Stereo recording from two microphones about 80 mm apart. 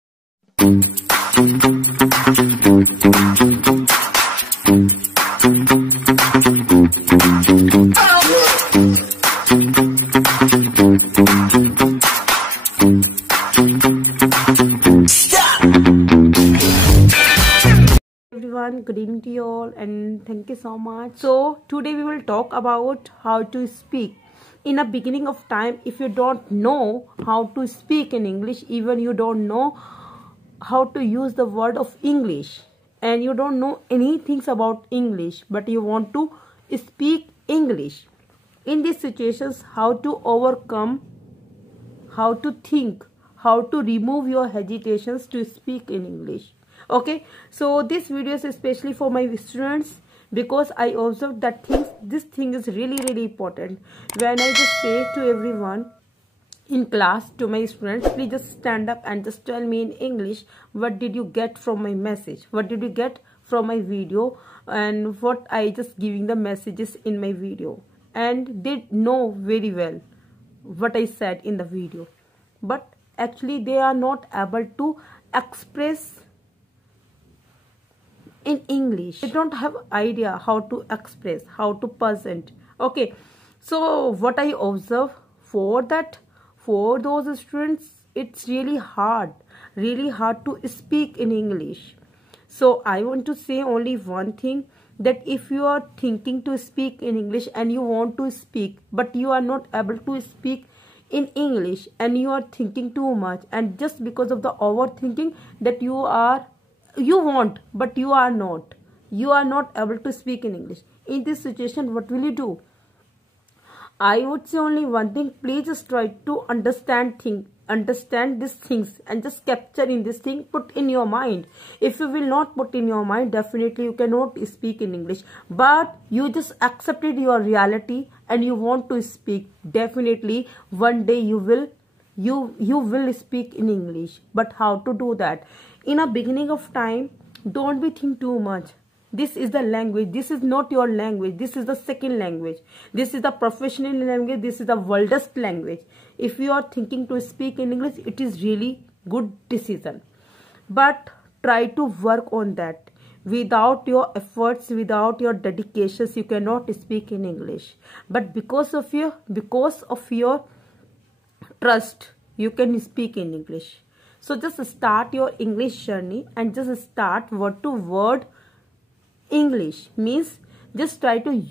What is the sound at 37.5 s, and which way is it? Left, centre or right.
Speech, centre.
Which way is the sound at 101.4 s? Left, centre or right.
Centre.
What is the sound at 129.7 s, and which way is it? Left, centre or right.
Speech, centre.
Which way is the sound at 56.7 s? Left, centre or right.
Centre.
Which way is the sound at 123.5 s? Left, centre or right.
Left.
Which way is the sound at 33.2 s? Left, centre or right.
Centre.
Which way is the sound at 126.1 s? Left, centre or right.
Left.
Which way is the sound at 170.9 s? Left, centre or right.
Centre.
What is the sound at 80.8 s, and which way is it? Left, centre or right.
A woman's voice, centre.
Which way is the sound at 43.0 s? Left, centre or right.
Centre.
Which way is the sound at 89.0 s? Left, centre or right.
Centre.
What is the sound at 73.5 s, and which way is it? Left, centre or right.
Speech, centre.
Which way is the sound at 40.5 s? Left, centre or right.
Left.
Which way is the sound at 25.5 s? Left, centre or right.
Centre.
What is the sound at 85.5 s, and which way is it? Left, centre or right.
Speech, left.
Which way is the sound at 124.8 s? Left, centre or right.
Left.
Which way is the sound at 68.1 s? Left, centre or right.
Centre.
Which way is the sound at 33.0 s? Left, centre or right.
Centre.